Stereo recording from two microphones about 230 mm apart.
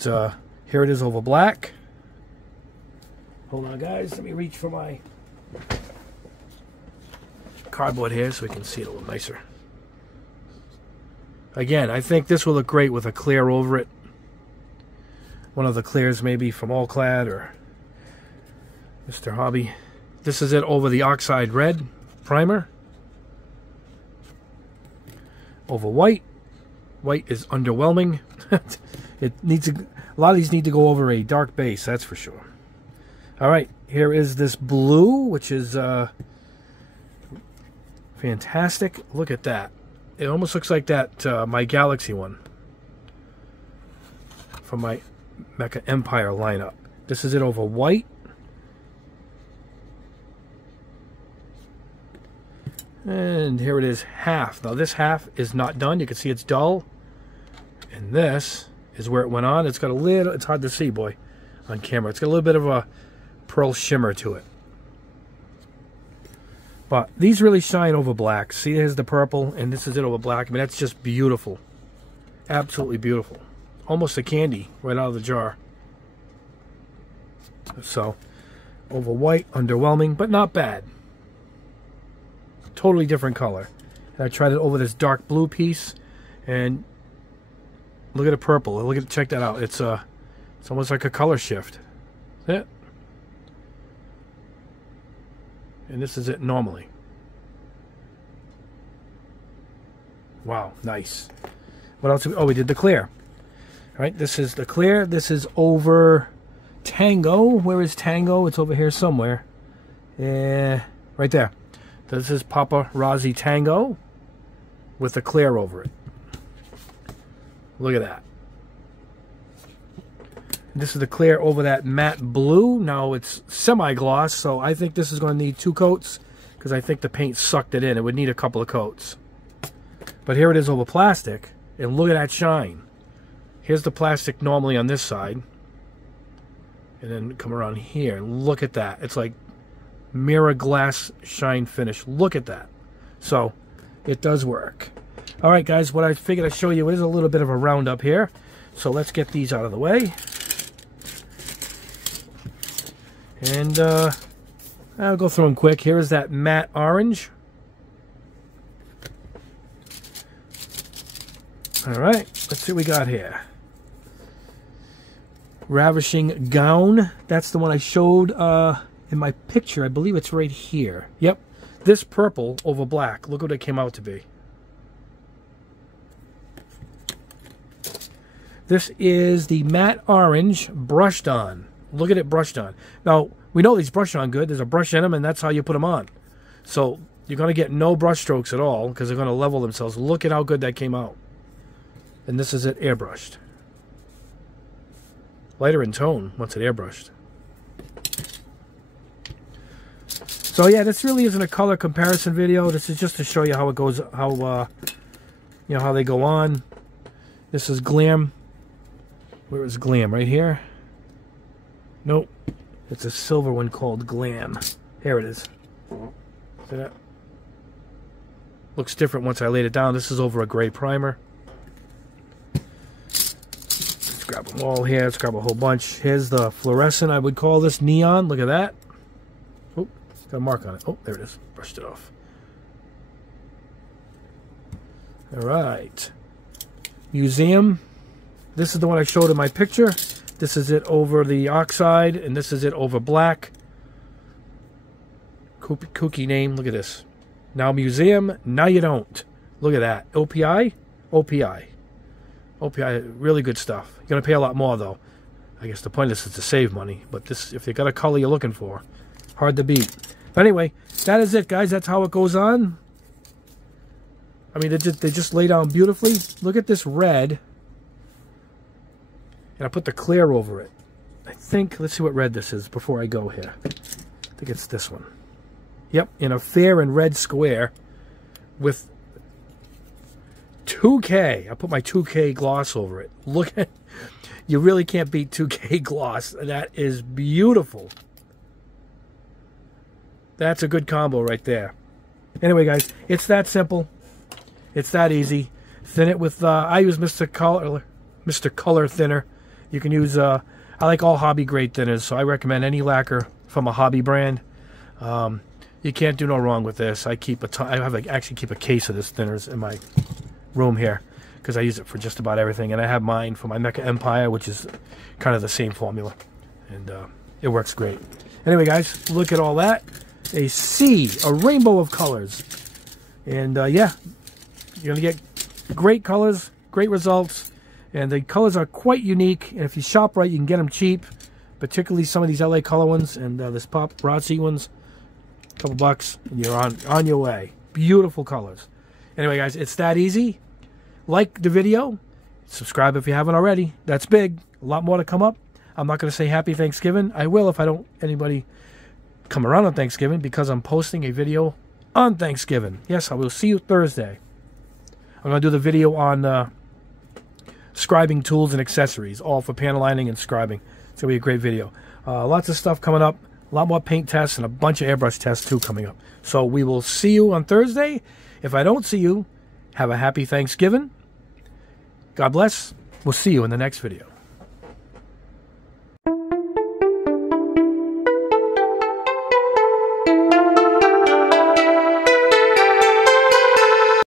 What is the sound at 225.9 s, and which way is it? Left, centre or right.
Speech, centre.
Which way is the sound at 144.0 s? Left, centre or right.
Right.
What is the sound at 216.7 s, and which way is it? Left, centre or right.
Speech, centre.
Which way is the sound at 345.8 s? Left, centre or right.
Centre.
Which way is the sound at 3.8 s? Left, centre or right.
Left.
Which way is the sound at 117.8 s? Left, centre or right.
Centre.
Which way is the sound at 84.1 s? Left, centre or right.
Left.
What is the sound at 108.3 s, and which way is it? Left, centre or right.
Speech, left.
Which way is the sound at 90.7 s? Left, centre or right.
Centre.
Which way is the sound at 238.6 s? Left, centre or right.
Centre.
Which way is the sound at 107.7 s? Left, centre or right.
Centre.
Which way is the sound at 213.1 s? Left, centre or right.
Centre.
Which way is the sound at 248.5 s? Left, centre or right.
Centre.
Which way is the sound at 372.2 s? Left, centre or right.
Centre.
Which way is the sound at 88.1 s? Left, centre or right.
Centre.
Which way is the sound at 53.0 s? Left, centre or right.
Centre.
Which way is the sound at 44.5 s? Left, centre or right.
Centre.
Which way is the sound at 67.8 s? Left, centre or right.
Centre.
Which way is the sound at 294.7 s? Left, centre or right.
Centre.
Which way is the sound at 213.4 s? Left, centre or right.
Centre.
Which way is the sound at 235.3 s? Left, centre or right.
Centre.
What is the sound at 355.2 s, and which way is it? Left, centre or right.
Speech, centre.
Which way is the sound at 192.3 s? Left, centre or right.
Centre.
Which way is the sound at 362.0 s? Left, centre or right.
Centre.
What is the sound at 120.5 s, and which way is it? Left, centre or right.
Speech, centre.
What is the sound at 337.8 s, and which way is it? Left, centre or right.
Speech, centre.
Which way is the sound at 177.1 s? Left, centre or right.
Centre.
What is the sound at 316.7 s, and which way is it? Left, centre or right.
Speech, centre.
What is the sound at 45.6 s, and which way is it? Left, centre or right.
Speech, centre.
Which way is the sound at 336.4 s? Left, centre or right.
Centre.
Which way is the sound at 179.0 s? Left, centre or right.
Centre.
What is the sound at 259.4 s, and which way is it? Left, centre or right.
Speech, centre.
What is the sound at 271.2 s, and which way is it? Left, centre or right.
Speech, centre.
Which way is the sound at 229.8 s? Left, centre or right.
Centre.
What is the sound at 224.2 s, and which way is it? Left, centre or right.
Speech, centre.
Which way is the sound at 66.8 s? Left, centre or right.
Centre.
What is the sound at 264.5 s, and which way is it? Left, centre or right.
Speech, centre.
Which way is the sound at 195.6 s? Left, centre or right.
Centre.